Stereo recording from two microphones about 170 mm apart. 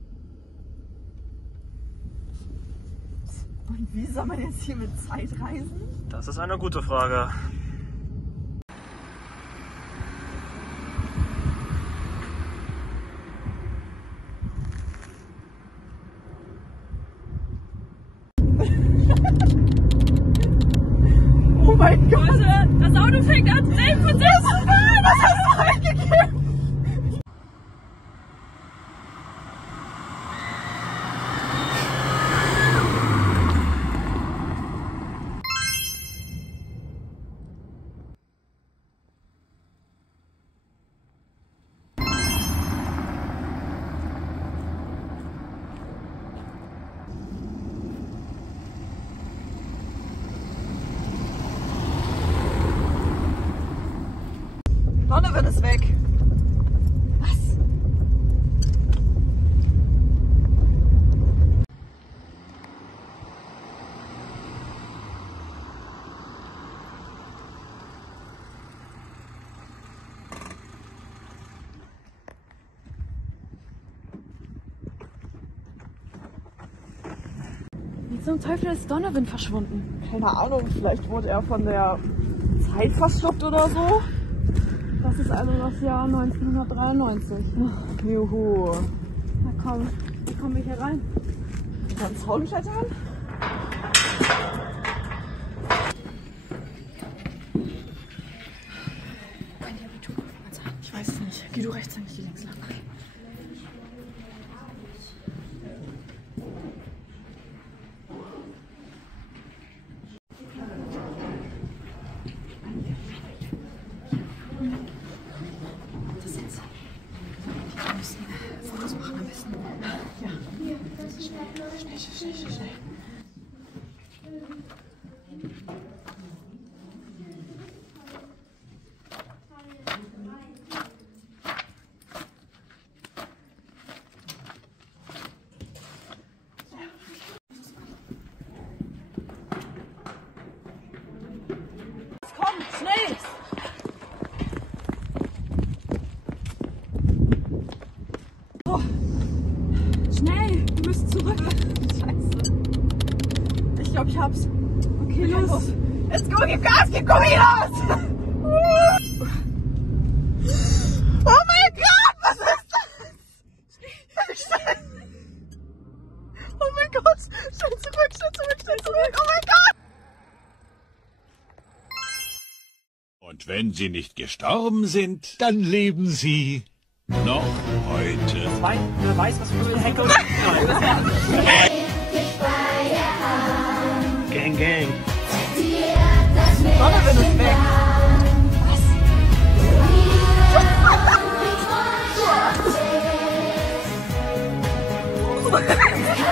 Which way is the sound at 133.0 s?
Centre (ahead or behind).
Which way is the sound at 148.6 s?
Centre (ahead or behind).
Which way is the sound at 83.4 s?
30° left (ahead or behind).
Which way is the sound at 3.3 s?
Centre (ahead or behind).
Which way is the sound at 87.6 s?
20° left (ahead or behind).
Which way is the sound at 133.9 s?
10° left (ahead or behind).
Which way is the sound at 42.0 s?
Centre (ahead or behind).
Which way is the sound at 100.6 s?
10° right (ahead or behind).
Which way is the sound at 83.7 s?
Centre (ahead or behind).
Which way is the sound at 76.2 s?
Centre (ahead or behind).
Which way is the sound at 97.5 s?
10° left (ahead or behind).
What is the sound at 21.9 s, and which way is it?
Vehicle, centre (ahead or behind).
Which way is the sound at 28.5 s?
Centre (ahead or behind).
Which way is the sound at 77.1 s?
15° left (ahead or behind).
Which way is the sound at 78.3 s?
Centre (ahead or behind).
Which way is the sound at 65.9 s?
35° left (ahead or behind).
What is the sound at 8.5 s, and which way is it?
Vehicle, centre (ahead or behind).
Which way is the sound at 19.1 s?
Centre (ahead or behind).